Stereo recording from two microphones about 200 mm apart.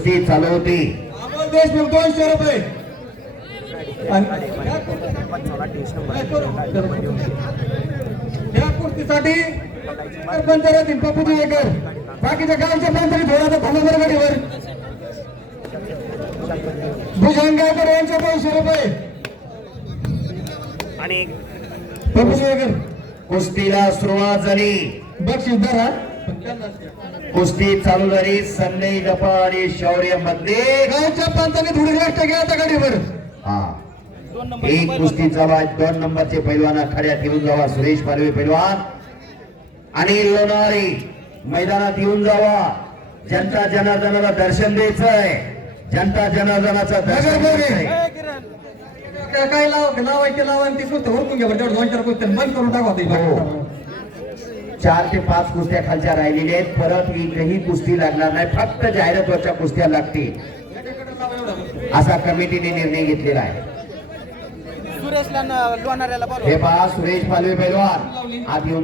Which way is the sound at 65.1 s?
25° right (ahead or behind).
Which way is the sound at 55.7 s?
55° left (ahead or behind).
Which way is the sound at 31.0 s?
55° left (ahead or behind).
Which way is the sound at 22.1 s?
55° left (ahead or behind).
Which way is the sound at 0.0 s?
55° left (ahead or behind).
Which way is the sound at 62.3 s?
55° left (ahead or behind).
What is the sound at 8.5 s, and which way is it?
A man's voice, 55° left (ahead or behind).